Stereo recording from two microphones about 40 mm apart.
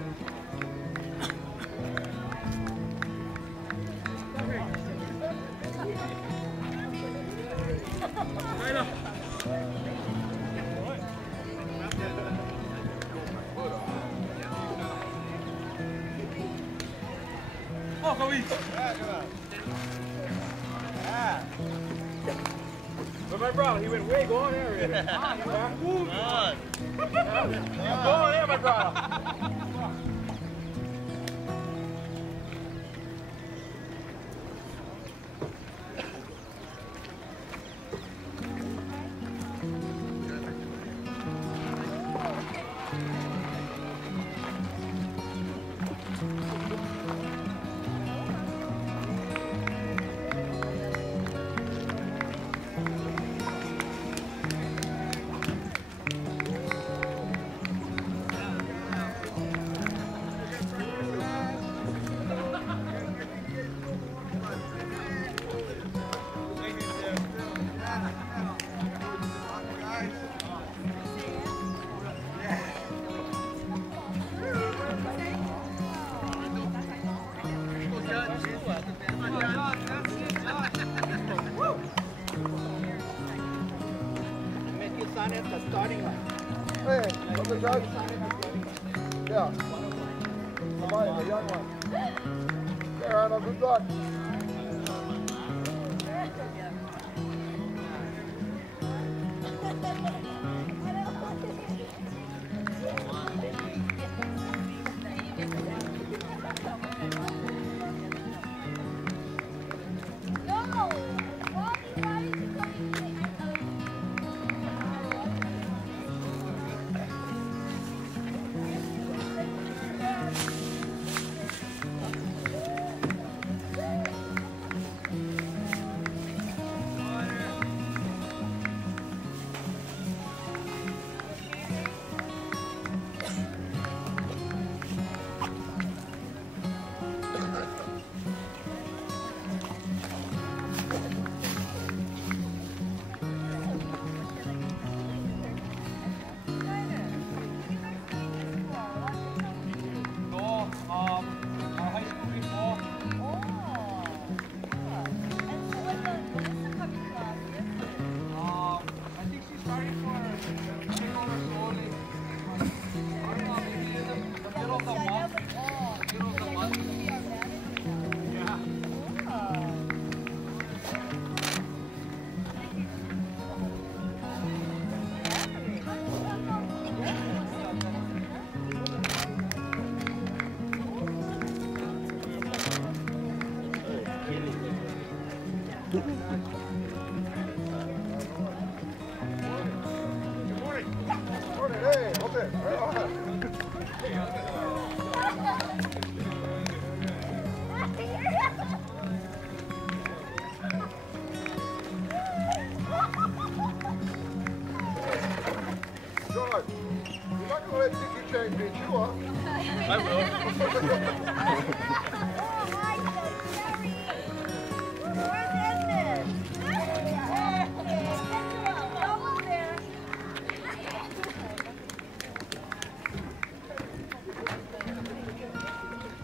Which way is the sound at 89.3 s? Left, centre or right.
Centre.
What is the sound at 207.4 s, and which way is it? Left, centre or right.
Speech, centre.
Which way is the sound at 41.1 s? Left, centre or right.
Centre.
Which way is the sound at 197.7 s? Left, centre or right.
Centre.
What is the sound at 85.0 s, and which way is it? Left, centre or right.
Music, right.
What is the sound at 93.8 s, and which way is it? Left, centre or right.
Music, centre.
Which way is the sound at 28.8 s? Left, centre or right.
Centre.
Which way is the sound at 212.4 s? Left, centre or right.
Centre.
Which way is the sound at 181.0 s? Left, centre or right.
Right.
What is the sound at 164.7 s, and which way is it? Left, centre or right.
Music, right.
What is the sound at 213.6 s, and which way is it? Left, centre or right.
Music, right.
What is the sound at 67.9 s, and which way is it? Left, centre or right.
Music, centre.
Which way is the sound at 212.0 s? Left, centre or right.
Centre.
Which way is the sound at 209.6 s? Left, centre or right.
Centre.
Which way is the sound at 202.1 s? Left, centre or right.
Centre.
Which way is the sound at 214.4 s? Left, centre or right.
Centre.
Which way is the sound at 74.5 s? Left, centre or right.
Centre.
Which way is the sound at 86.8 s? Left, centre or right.
Centre.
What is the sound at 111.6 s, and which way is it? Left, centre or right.
Music, right.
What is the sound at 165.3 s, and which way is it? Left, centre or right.
Music, right.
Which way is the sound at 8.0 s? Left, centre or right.
Centre.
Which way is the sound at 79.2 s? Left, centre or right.
Centre.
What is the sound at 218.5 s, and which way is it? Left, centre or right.
Music, centre.